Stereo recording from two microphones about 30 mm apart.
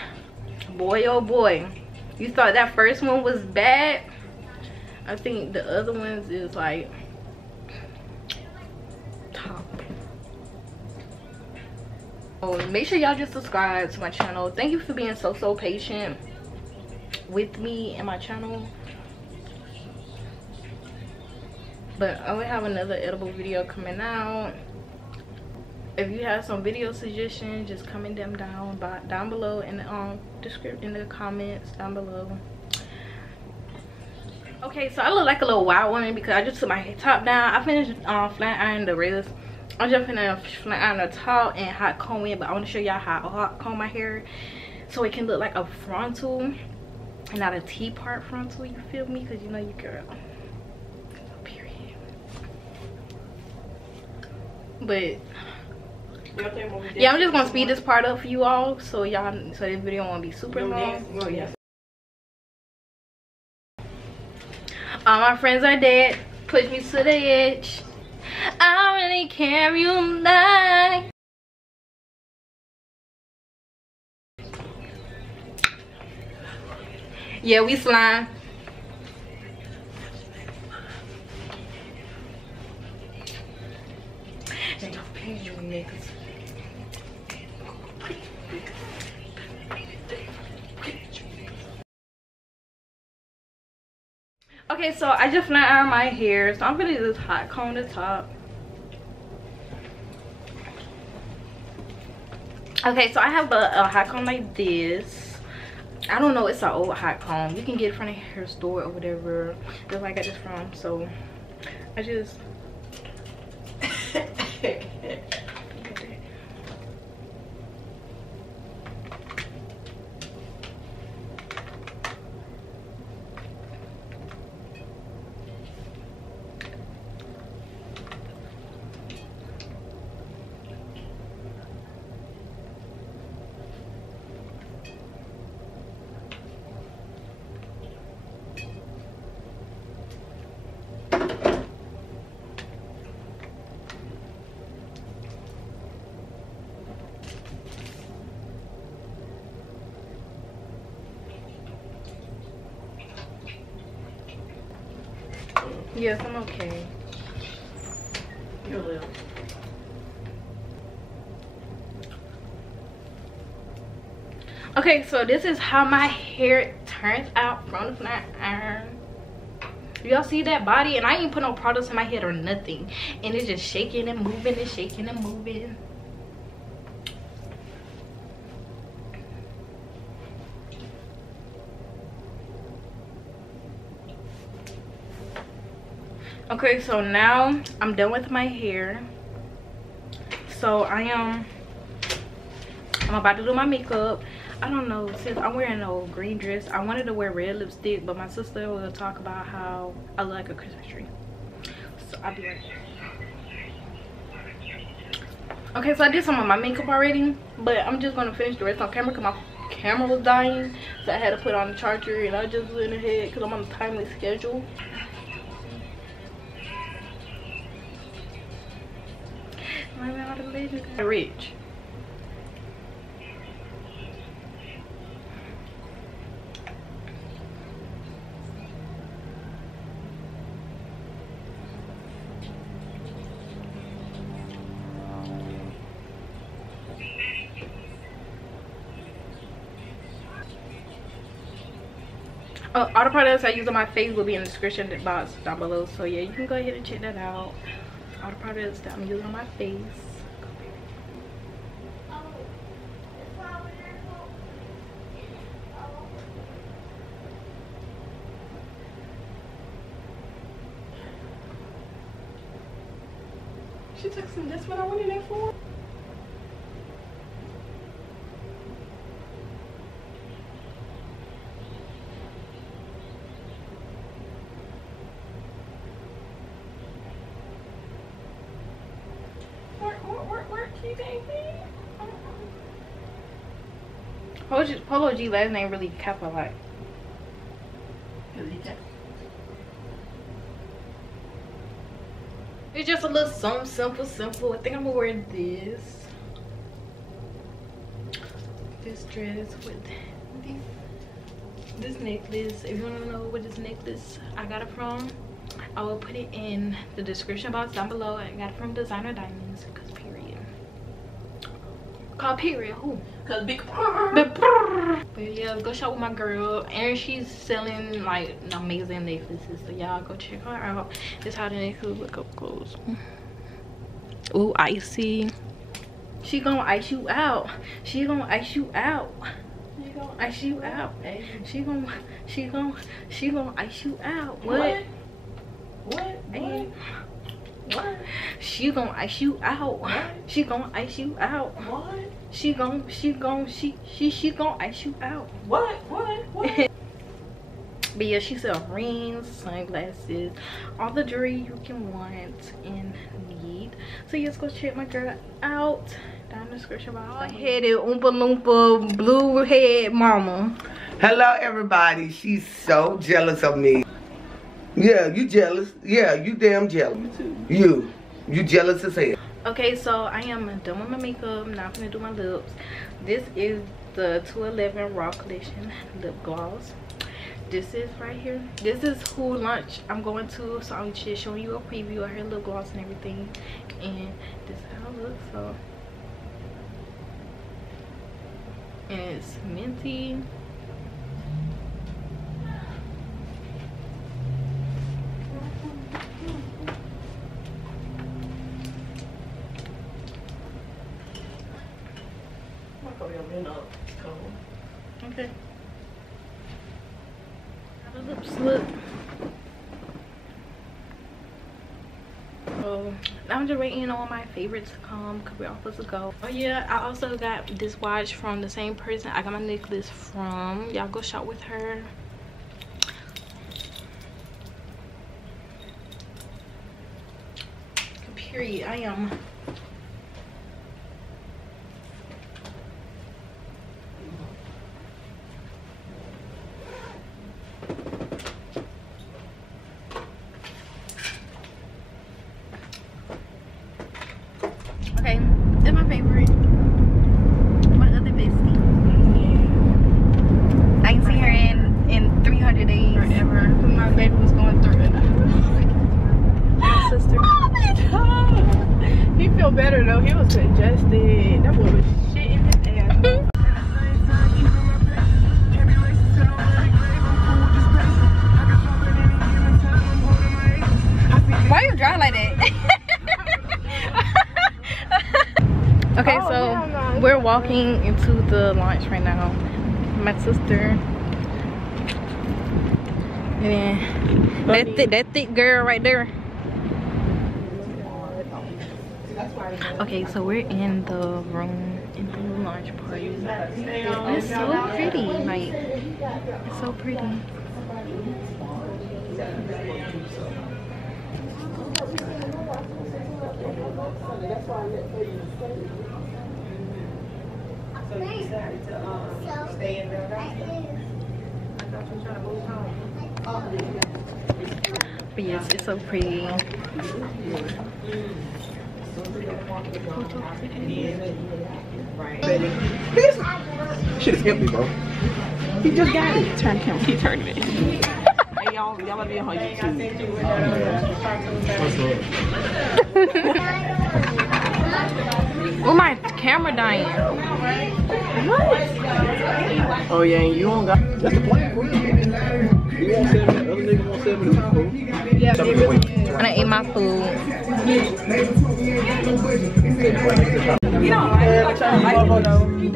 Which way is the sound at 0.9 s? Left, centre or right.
Centre.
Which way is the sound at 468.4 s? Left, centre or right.
Right.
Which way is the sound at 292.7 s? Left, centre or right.
Centre.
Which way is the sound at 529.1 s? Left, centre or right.
Left.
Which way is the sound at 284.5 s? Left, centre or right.
Centre.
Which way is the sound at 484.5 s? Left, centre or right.
Right.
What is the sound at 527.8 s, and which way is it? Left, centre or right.
Music, left.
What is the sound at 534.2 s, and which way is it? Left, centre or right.
Mechanisms, centre.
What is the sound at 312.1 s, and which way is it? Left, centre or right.
Speech, centre.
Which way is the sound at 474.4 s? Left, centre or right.
Centre.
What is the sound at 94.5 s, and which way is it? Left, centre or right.
A woman's voice, centre.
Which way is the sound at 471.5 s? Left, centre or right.
Left.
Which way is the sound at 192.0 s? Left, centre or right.
Centre.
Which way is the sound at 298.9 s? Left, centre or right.
Centre.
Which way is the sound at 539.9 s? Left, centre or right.
Centre.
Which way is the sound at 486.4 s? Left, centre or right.
Centre.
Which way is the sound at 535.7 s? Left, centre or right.
Right.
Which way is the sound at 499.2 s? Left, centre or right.
Centre.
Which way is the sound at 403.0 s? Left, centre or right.
Centre.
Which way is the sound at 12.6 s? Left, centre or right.
Centre.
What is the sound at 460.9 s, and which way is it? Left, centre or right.
Vehicle, centre.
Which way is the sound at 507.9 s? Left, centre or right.
Centre.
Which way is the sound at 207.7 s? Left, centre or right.
Centre.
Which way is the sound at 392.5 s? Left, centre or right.
Centre.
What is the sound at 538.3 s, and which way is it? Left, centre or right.
Speech, centre.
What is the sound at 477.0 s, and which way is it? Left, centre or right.
Speech, centre.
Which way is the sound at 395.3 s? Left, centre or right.
Centre.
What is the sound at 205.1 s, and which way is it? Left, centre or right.
A woman's voice, centre.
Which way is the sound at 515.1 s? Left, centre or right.
Centre.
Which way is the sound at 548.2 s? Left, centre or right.
Right.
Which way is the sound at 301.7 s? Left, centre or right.
Centre.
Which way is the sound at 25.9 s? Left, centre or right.
Centre.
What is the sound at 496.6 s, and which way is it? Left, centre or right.
A woman's voice, left.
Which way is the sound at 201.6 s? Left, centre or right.
Centre.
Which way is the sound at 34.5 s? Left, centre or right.
Centre.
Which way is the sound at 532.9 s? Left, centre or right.
Right.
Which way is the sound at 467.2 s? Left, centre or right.
Centre.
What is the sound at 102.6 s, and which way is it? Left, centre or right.
A woman's voice, centre.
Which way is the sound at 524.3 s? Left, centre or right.
Centre.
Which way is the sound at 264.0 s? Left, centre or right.
Centre.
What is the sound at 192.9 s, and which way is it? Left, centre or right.
Speech, centre.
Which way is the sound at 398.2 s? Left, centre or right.
Centre.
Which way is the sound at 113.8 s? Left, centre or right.
Left.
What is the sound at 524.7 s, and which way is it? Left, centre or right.
Music, centre.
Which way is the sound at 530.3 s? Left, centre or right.
Centre.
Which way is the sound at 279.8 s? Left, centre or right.
Centre.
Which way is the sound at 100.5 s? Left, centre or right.
Centre.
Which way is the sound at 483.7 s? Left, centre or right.
Right.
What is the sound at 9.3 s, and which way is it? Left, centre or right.
Music, centre.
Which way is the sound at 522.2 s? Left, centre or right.
Centre.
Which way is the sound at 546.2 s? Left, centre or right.
Left.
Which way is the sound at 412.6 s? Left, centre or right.
Centre.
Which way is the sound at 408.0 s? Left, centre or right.
Centre.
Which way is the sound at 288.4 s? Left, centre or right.
Centre.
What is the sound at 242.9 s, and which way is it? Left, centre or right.
A woman's voice, centre.